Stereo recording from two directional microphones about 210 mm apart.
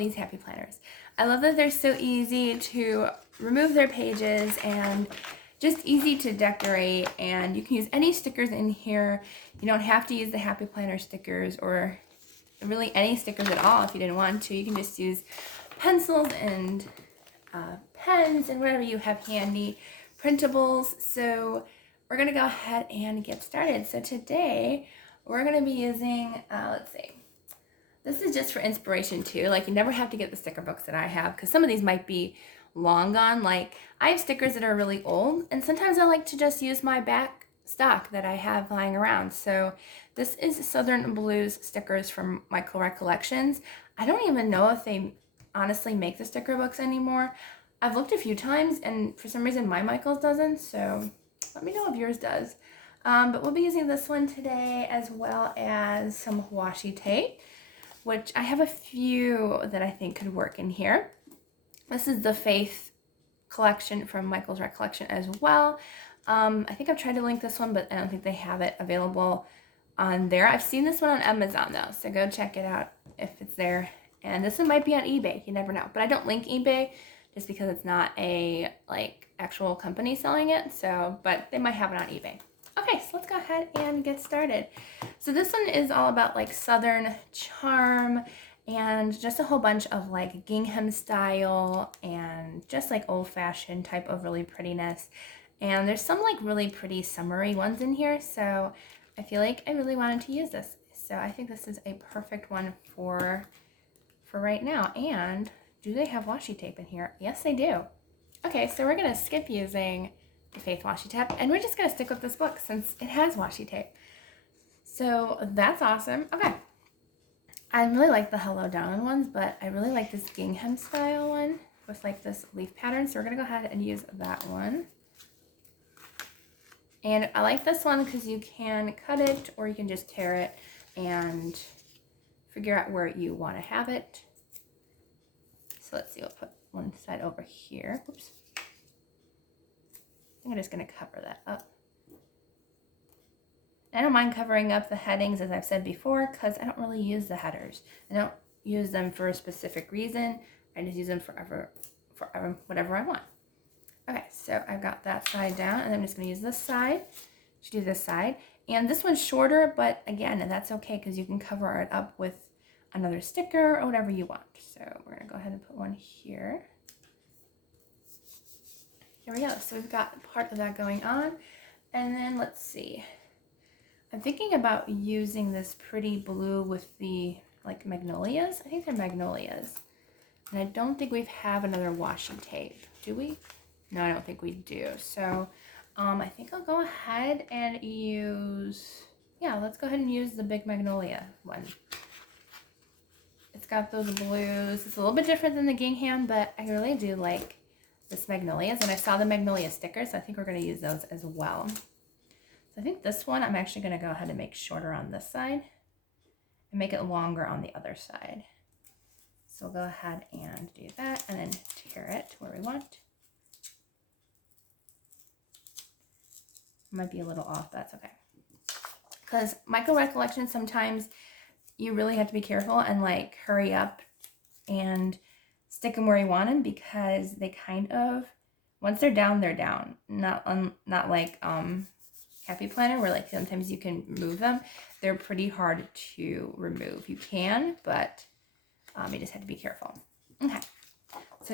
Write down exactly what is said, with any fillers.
these happy planners. I love that they're so easy to remove their pages and just easy to decorate, and you can use any stickers in here. You don't have to use the happy planner stickers or really any stickers at all if you didn't want to. You can just use pencils and uh, pens and whatever you have handy, printables. So we're gonna go ahead and get started. So today we're gonna be using, uh, let's see, this is just for inspiration too. Like, you never have to get the sticker books that I have, because some of these might be long gone. Like, I have stickers that are really old, and sometimes I like to just use my back stock that I have lying around. So this is Southern Blues stickers from Michael Recollections. I don't even know if they honestly make the sticker books anymore. I've looked a few times, and for some reason my Michael's doesn't, so let me know if yours does. Um, but we'll be using this one today, as well as some washi tape, which I have a few that I think could work in here. This is the Faith collection from Michael's Recollection as well. Um, I think I've tried to link this one, but I don't think they have it available on there. I've seen this one on Amazon though, so go check it out if it's there. And this one might be on eBay, you never know. But I don't link eBay just because it's not a like actual company selling it. So, but they might have it on eBay. Okay, so let's go ahead and get started. So this one is all about like Southern charm and just a whole bunch of like gingham style and just like old-fashioned type of really prettiness. And there's some like really pretty summery ones in here, so I feel like I really wanted to use this. So I think this is a perfect one for for right now. And do they have washi tape in here? Yes, they do. Okay, so we're gonna skip using the Faith washi tape, and we're just gonna stick with this book since it has washi tape. So that's awesome. Okay, I really like the Hello Darling ones, but I really like this gingham style one with like this leaf pattern, so we're gonna go ahead and use that one. And I like this one because you can cut it or you can just tear it and figure out where you want to have it. So let's see, we'll put one side over here. Oops. I'm just going to cover that up. I don't mind covering up the headings, as I've said before, because I don't really use the headers. I don't use them for a specific reason. I just use them forever, for whatever I want. Okay, so I've got that side down, and I'm just going to use this side to do this side. And this one's shorter, but again, that's okay because you can cover it up with another sticker or whatever you want. So we're going to go ahead and put one here. There we go. So we've got part of that going on. And then let's see. I'm thinking about using this pretty blue with the like magnolias. I think they're magnolias. And I don't think we have another washi tape. Do we? No, I don't think we do. So um, I think I'll go ahead and use, yeah, let's go ahead and use the big magnolia one. It's got those blues. It's a little bit different than the gingham, but I really do like this magnolias, and I saw the magnolia stickers, so I think we're going to use those as well. So I think this one I'm actually going to go ahead and make shorter on this side and make it longer on the other side. So we'll go ahead and do that and then tear it to where we want. Might be a little off, that's okay. Because Michael Recollection, sometimes you really have to be careful and like hurry up and stick them where you want them, because they kind of, once they're down, they're down. Not um, not like um, Happy Planner, where like sometimes you can move them. They're pretty hard to remove. You can, but um, you just have to be careful. Okay.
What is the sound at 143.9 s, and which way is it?
A woman's voice, 45° left (ahead or behind).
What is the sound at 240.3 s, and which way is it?
Dog, 45° left (ahead or behind).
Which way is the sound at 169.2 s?
45° left (ahead or behind).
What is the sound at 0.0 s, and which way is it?
A woman's voice, 45° left (ahead or behind).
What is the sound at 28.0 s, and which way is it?
Speech, 55° left (ahead or behind).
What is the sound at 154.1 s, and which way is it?
Speech, 45° left (ahead or behind).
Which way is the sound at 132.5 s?
45° left (ahead or behind).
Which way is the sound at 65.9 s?
45° left (ahead or behind).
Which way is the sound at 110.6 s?
45° left (ahead or behind).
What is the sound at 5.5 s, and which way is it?
A woman's voice, 45° left (ahead or behind).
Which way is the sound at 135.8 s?
40° left (ahead or behind).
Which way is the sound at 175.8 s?
45° left (ahead or behind).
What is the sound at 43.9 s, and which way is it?
Speech, 50° left (ahead or behind).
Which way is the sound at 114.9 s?
45° left (ahead or behind).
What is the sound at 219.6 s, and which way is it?
Speech, 45° left (ahead or behind).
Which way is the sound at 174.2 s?
45° left (ahead or behind).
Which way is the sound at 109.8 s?
45° left (ahead or behind).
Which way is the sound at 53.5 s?
50° left (ahead or behind).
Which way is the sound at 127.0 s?
45° left (ahead or behind).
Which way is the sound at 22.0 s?
40° left (ahead or behind).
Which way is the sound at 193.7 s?
45° left (ahead or behind).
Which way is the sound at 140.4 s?
40° left (ahead or behind).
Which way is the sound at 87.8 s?
45° left (ahead or behind).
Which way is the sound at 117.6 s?
45° left (ahead or behind).